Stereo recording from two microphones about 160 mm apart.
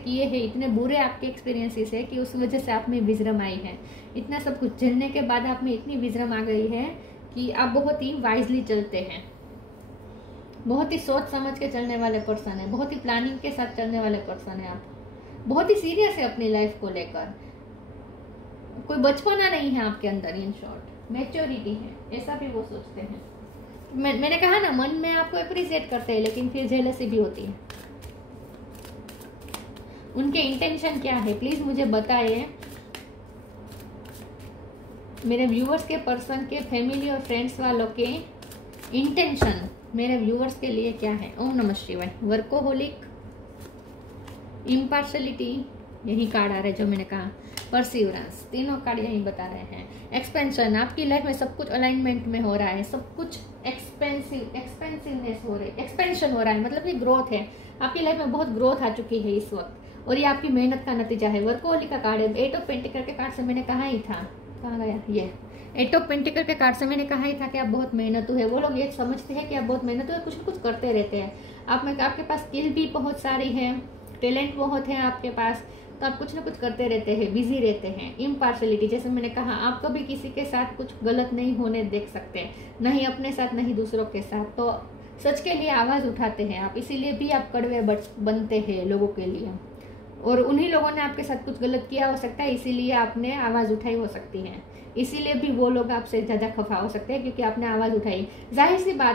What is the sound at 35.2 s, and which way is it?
A woman's voice, 45° left (ahead or behind).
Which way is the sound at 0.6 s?
55° left (ahead or behind).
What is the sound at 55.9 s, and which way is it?
A woman's voice, 65° left (ahead or behind).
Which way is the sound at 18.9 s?
45° left (ahead or behind).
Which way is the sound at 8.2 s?
60° left (ahead or behind).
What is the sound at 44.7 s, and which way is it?
A woman's voice, 65° left (ahead or behind).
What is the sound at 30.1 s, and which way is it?
A woman's voice, 45° left (ahead or behind).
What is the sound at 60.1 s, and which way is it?
A woman's voice, 40° left (ahead or behind).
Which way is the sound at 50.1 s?
65° left (ahead or behind).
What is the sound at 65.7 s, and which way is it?
A woman's voice, 80° left.